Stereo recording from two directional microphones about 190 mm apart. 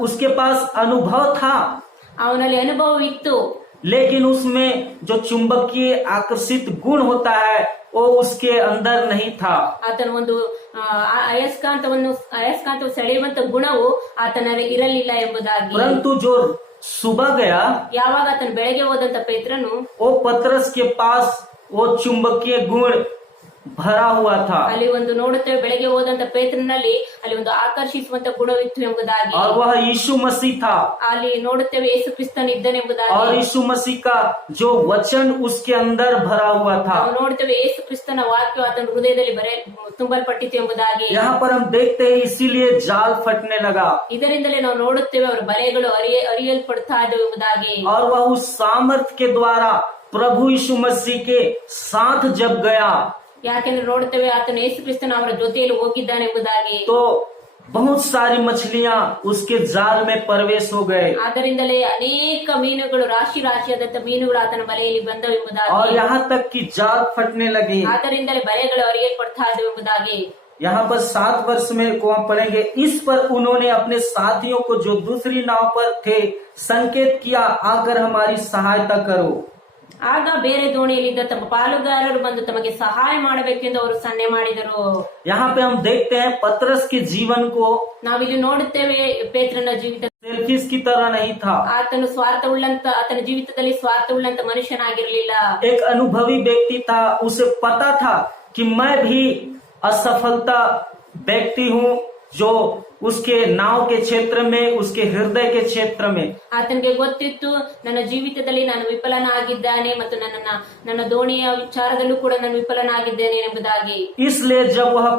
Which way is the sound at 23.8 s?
10° right (ahead or behind).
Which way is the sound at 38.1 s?
20° left (ahead or behind).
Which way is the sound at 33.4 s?
10° right (ahead or behind).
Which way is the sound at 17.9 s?
15° left (ahead or behind).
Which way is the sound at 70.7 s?
15° right (ahead or behind).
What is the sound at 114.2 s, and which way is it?
A man's voice, 15° right (ahead or behind).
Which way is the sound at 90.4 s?
10° right (ahead or behind).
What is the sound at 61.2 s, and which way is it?
A woman's voice, 15° left (ahead or behind).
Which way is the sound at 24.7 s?
15° left (ahead or behind).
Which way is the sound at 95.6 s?
10° right (ahead or behind).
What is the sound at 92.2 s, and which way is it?
A woman's voice, 20° left (ahead or behind).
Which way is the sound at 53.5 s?
20° left (ahead or behind).